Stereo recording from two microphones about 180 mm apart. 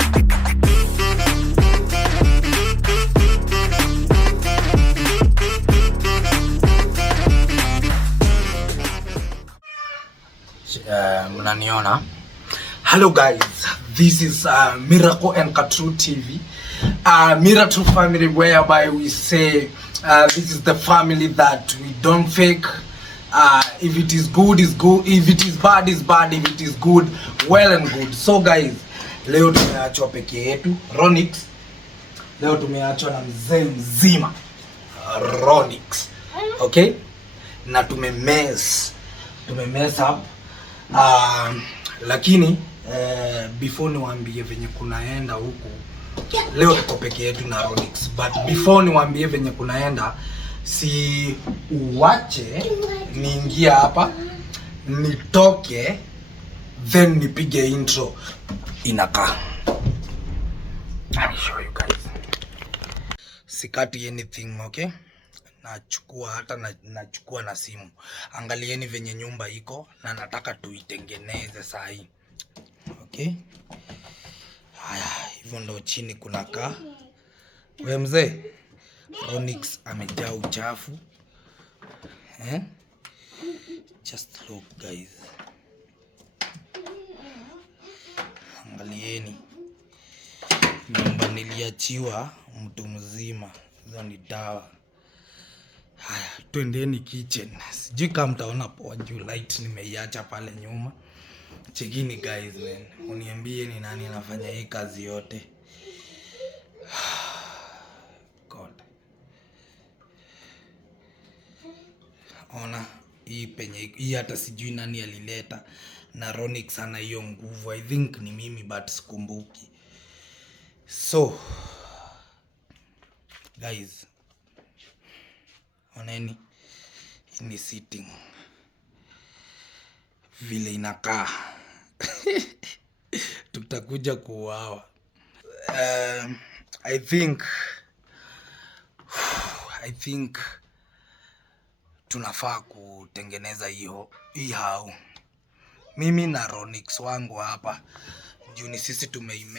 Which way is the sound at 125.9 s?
Centre (ahead or behind).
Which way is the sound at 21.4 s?
Centre (ahead or behind).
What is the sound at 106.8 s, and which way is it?
Gasp, centre (ahead or behind).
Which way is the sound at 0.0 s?
Centre (ahead or behind).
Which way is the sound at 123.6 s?
5° right (ahead or behind).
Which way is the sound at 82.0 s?
5° right (ahead or behind).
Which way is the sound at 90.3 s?
55° right (ahead or behind).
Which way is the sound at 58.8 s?
15° right (ahead or behind).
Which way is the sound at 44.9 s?
5° right (ahead or behind).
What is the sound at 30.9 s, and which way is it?
Speech, 5° right (ahead or behind).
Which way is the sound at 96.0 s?
Centre (ahead or behind).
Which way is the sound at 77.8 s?
10° right (ahead or behind).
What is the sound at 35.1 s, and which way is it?
Speech, 5° right (ahead or behind).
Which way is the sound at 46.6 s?
5° right (ahead or behind).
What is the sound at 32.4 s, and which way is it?
Speech, 25° left (ahead or behind).